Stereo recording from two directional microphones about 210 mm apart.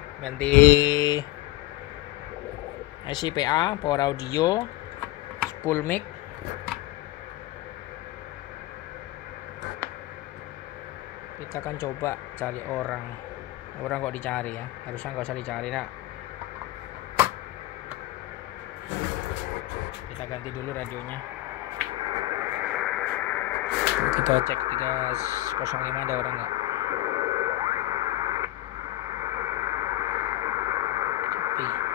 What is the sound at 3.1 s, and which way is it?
Speech, 20° left (ahead or behind).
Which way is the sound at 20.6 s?
10° left (ahead or behind).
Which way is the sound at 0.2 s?
5° left (ahead or behind).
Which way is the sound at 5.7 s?
10° left (ahead or behind).